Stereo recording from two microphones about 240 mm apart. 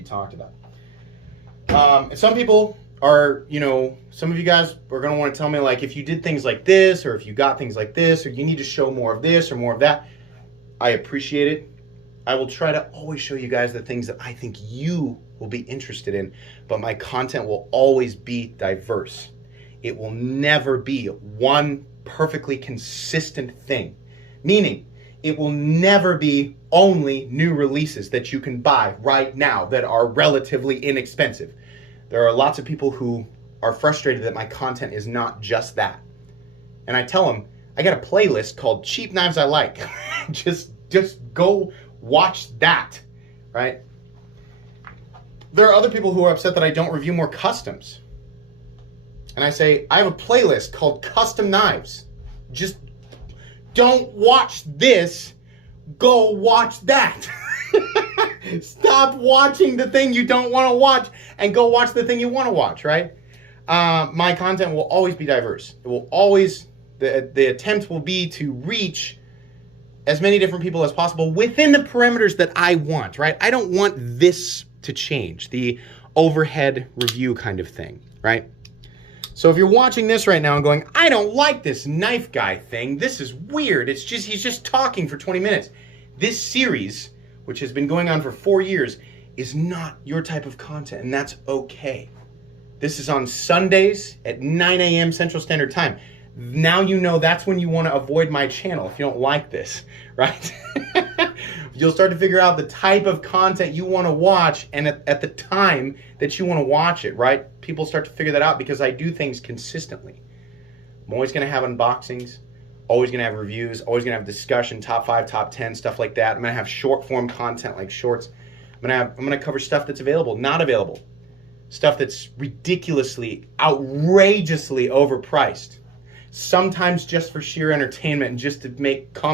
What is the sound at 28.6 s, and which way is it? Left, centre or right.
Speech, centre.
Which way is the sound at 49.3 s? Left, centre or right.
Centre.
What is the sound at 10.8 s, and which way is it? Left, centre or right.
Speech, centre.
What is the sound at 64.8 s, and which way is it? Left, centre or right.
Speech, centre.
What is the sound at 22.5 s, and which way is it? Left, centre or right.
Speech, centre.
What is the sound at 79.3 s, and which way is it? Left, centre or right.
Speech, right.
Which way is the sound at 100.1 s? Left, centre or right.
Centre.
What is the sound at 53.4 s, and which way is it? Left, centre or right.
Music, centre.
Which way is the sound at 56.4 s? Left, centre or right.
Centre.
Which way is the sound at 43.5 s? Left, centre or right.
Centre.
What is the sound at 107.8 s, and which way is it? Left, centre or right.
Speech, centre.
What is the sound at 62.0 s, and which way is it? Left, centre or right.
Speech, centre.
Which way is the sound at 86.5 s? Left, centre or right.
Centre.